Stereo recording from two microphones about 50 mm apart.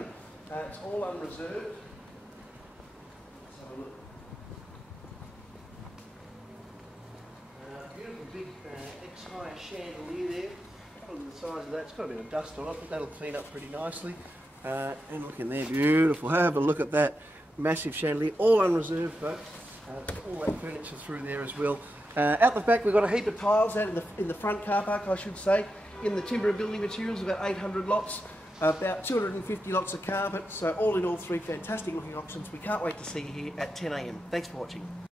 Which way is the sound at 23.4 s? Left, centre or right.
Left.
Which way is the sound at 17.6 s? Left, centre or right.
Right.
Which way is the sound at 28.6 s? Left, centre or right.
Left.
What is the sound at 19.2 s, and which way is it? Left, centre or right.
Speech, right.